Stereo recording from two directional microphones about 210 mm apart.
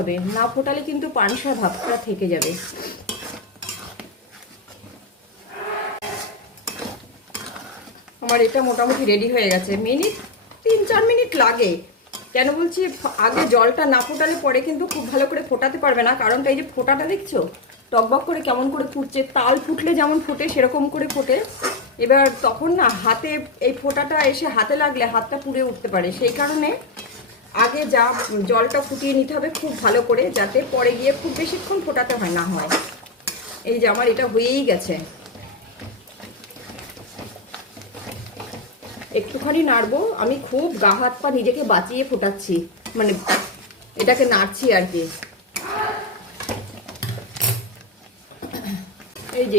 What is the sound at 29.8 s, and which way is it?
Speech, 50° left (ahead or behind).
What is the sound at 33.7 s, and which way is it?
A woman's voice, 45° left (ahead or behind).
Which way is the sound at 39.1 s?
35° left (ahead or behind).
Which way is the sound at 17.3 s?
35° left (ahead or behind).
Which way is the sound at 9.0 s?
50° left (ahead or behind).